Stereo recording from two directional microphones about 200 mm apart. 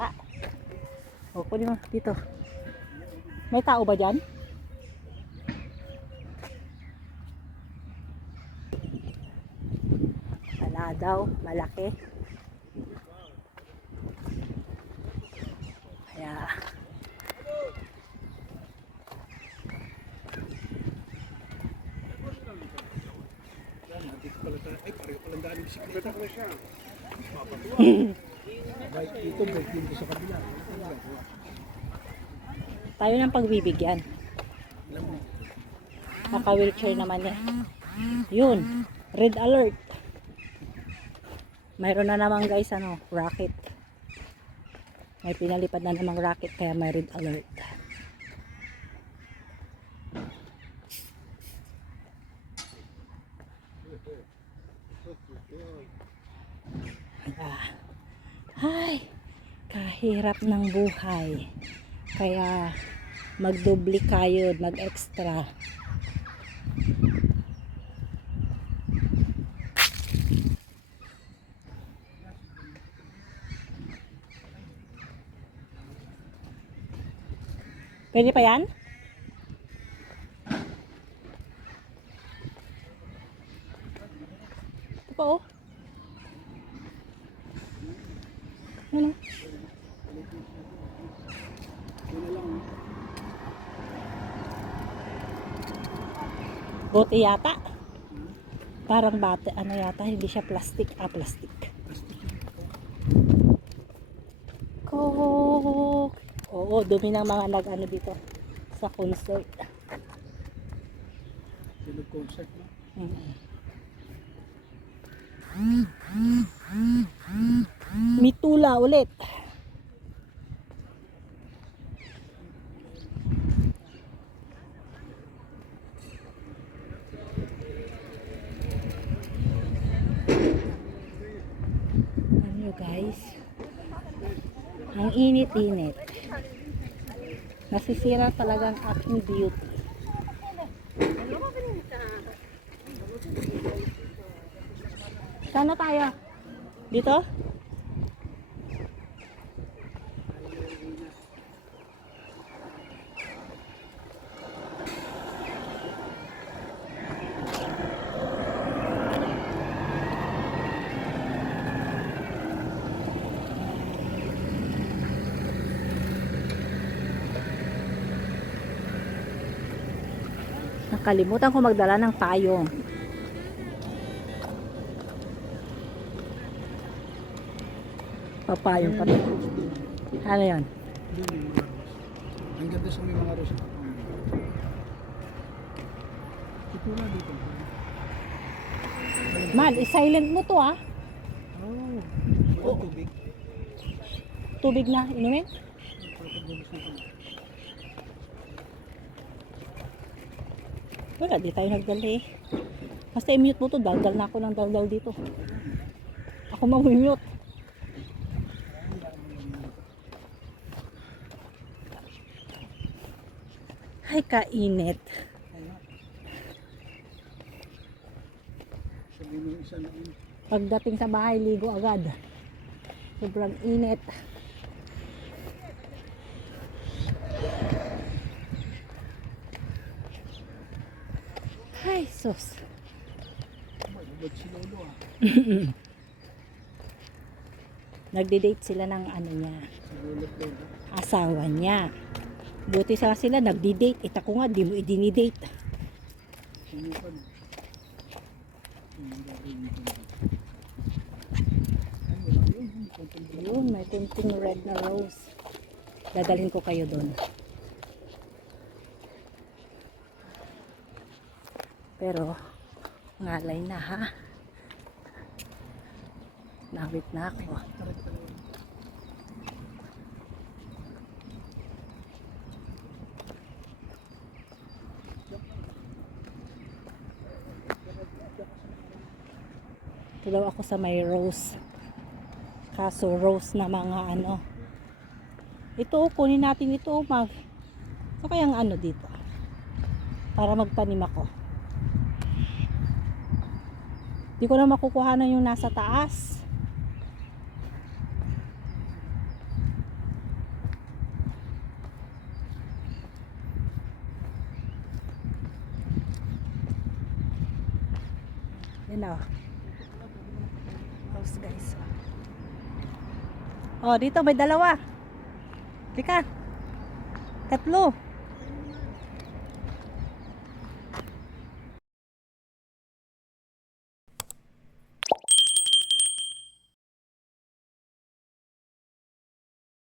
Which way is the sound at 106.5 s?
30° right (ahead or behind).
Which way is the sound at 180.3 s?
10° right (ahead or behind).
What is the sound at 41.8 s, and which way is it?
Speech, 25° right (ahead or behind).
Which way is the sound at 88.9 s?
40° right (ahead or behind).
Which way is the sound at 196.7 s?
35° right (ahead or behind).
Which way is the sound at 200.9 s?
35° right (ahead or behind).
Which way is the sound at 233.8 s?
40° right (ahead or behind).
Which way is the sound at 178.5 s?
15° left (ahead or behind).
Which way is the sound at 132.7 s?
40° right (ahead or behind).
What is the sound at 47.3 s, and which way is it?
Speech, 25° right (ahead or behind).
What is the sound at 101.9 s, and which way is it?
Boat, 45° right (ahead or behind).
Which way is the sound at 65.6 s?
60° right (ahead or behind).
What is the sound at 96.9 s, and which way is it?
Speech, 35° right (ahead or behind).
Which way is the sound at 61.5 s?
60° right (ahead or behind).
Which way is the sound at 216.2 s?
35° right (ahead or behind).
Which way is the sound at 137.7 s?
35° right (ahead or behind).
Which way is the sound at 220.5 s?
40° right (ahead or behind).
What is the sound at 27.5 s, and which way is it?
Speech, 40° right (ahead or behind).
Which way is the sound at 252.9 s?
30° right (ahead or behind).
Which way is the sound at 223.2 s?
45° right (ahead or behind).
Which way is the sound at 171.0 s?
Centre (ahead or behind).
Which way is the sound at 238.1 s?
35° right (ahead or behind).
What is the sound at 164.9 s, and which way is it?
Vehicle, 50° right (ahead or behind).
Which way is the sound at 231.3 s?
40° right (ahead or behind).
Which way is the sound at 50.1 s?
10° left (ahead or behind).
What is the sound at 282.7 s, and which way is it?
Speech, 25° right (ahead or behind).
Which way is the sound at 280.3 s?
35° right (ahead or behind).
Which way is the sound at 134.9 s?
35° right (ahead or behind).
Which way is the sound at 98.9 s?
35° right (ahead or behind).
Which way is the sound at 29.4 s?
55° right (ahead or behind).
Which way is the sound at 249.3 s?
30° right (ahead or behind).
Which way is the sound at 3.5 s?
20° left (ahead or behind).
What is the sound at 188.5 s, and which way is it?
Vehicle, 35° right (ahead or behind).